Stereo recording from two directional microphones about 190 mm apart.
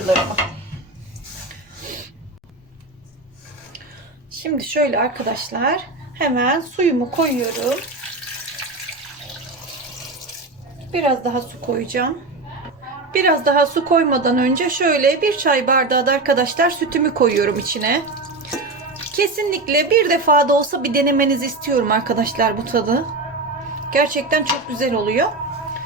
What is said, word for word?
Little. Şimdi şöyle arkadaşlar, hemen suyumu koyuyorum. Biraz daha su koyacağım. Biraz daha su koymadan önce şöyle bir çay bardağı da arkadaşlar sütümü koyuyorum içine. Kesinlikle bir defa da olsa bir denemenizi istiyorum arkadaşlar bu tadı. Gerçekten çok güzel oluyor.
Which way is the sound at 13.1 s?
50° right (ahead or behind).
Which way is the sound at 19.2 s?
50° right (ahead or behind).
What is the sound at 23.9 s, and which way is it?
A woman's voice, 45° right (ahead or behind).